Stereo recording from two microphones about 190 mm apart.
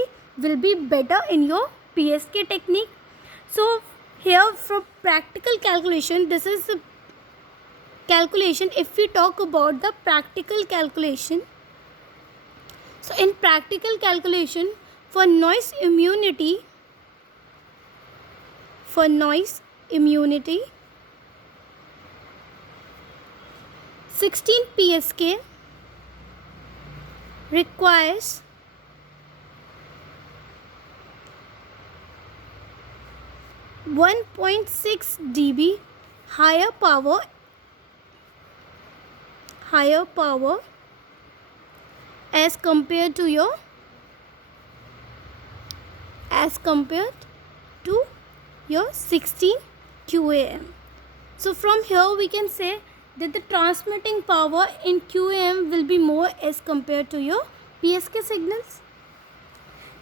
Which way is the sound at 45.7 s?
40° right (ahead or behind).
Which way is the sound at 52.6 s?
10° right (ahead or behind).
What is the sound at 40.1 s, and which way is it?
A woman's voice, 35° right (ahead or behind).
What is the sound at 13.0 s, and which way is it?
A woman's voice, 35° right (ahead or behind).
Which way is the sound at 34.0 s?
40° right (ahead or behind).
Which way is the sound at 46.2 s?
35° right (ahead or behind).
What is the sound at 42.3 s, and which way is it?
A woman's voice, 40° right (ahead or behind).